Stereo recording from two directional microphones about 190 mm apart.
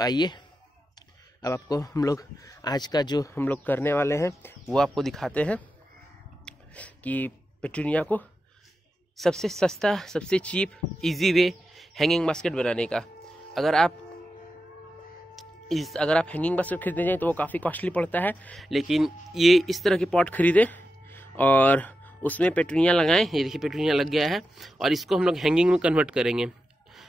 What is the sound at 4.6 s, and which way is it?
Speech, 5° left (ahead or behind).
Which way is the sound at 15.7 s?
Centre (ahead or behind).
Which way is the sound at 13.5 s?
Centre (ahead or behind).